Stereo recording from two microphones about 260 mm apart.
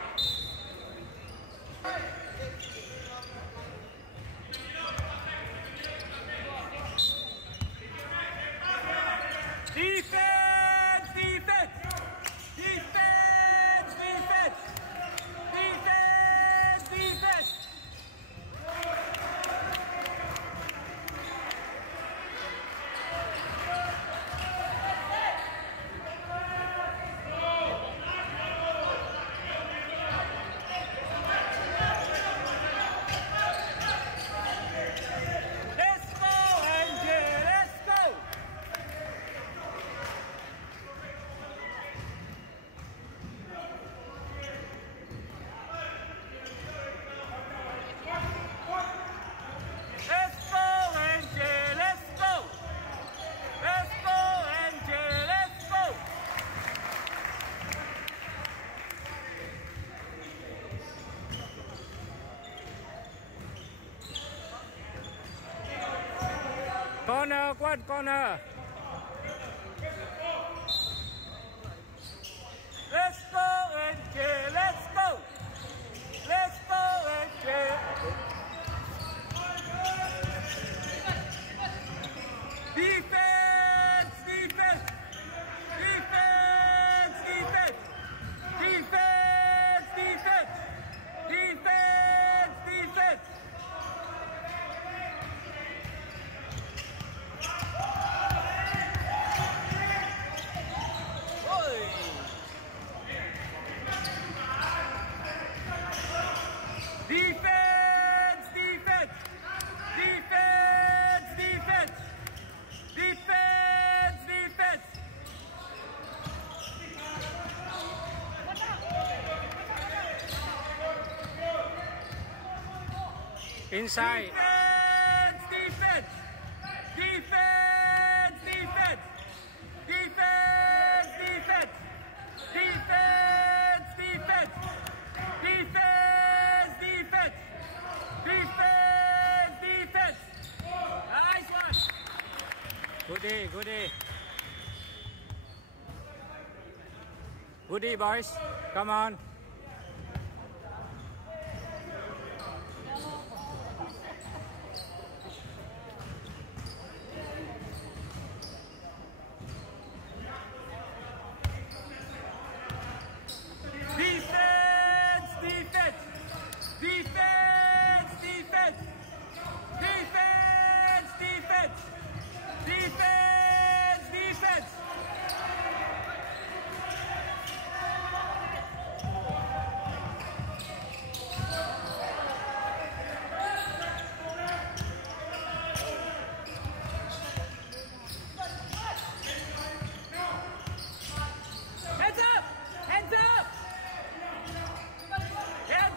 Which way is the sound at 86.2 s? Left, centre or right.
Right.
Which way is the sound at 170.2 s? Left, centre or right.
Right.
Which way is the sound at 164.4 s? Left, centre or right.
Right.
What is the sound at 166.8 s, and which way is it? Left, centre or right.
Basketball bounce, right.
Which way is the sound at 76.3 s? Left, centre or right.
Centre.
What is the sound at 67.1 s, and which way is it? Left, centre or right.
Speech, centre.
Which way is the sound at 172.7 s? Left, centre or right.
Right.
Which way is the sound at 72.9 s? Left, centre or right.
Centre.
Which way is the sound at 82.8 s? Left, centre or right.
Right.